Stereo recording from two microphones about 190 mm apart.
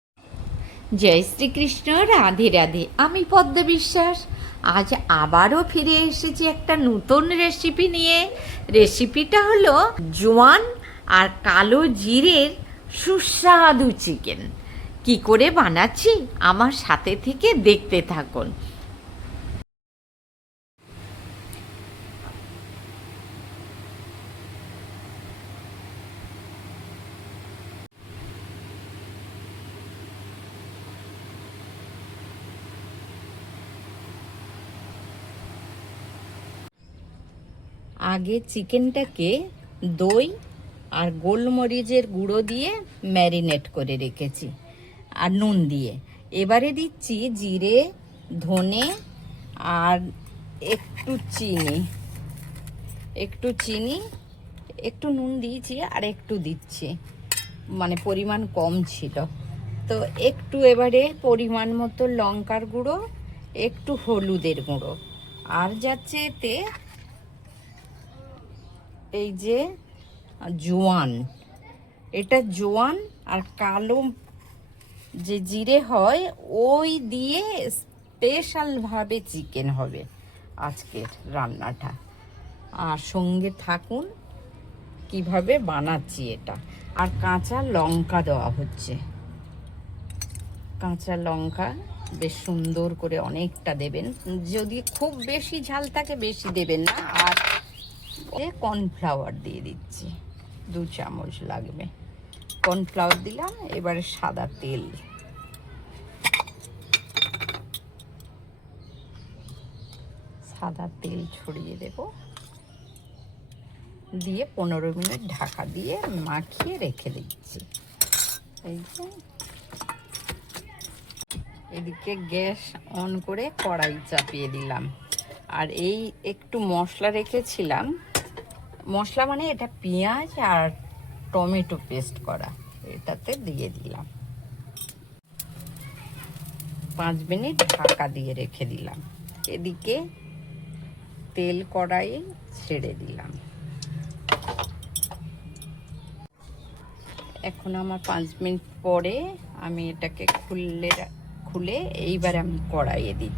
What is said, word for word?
জয় শ্রীকৃষ্ণ, রাধে রাধে। আমি পদ্মা বিশ্বাস। আজ আবারও ফিরে এসেছি একটা নতুন রেসিপি নিয়ে। রেসিপিটা হলো জোয়ান আর কালো জিরের সুস্বাদু চিকেন। কি করে বানাচ্ছি আমার সাথে থেকে দেখতে থাকুন। আগে চিকেনটাকে দই আর গোলমরিচের গুঁড়ো দিয়ে ম্যারিনেট করে রেখেছি আর নুন দিয়ে। এবারে দিচ্ছি জিরে, ধনে আর একটু চিনি একটু চিনি একটু নুন দিয়েছি আর একটু দিচ্ছি, মানে পরিমাণ কম ছিল তো একটু। এবারে পরিমাণ মতো লঙ্কার গুঁড়ো, একটু হলুদের গুঁড়ো, আর যাচ্ছে এতে এই যে জোয়ান। এটা জোয়ান আর কালো যে জিরে হয় ওই দিয়ে স্পেশালভাবে চিকেন হবে আজকের রান্নাটা। আর সঙ্গে থাকুন কিভাবে বানাচ্ছি এটা। আর কাঁচা লঙ্কা দেওয়া হচ্ছে, কাঁচা লঙ্কা বেশ সুন্দর করে অনেকটা দেবেন। যদি খুব বেশি ঝাল থাকে বেশি দেবেন না। আর কর্নফ্লাওয়ার দিয়ে দিচ্ছি, দু চামচ লাগবে কর্নফ্লাওয়ার দিলাম। এবারে সাদা তেল, সাদা তেল ছড়িয়ে দেব, দিয়ে পনেরো মিনিট ঢাকা দিয়ে মাখিয়ে রেখে দিচ্ছি। এই যে এদিকে গ্যাস অন করে কড়াই চাপিয়ে দিলাম। আর এই একটু মশলা রেখেছিলাম, মশলা মানে এটা পেঁয়াজ আর টমেটো পেস্ট করা, এটাতে দিয়ে দিলাম। পাঁচ মিনিট ঢাকা দিয়ে রেখে দিলাম। এদিকে তেল কড়াই ছেড়ে দিলাম। এখন আমার পাঁচ মিনিট পরে আমি এটাকে খুললে খুলে এইবার আমি কড়াইয়ে দিচ্ছি।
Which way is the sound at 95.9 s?
15° right (ahead or behind).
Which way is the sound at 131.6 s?
25° left (ahead or behind).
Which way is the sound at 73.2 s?
35° right (ahead or behind).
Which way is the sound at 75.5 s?
25° right (ahead or behind).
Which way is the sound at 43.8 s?
5° right (ahead or behind).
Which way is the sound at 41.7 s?
Centre (ahead or behind).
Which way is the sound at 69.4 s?
10° left (ahead or behind).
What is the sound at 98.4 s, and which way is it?
Speech, centre (ahead or behind).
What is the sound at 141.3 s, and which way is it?
Speech, 10° left (ahead or behind).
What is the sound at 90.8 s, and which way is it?
Speech, 10° left (ahead or behind).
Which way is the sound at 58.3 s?
20° left (ahead or behind).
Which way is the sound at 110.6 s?
10° right (ahead or behind).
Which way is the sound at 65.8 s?
35° right (ahead or behind).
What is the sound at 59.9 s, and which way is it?
Speech, centre (ahead or behind).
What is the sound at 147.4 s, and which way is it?
Speech, 25° left (ahead or behind).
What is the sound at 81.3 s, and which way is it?
Speech, 10° right (ahead or behind).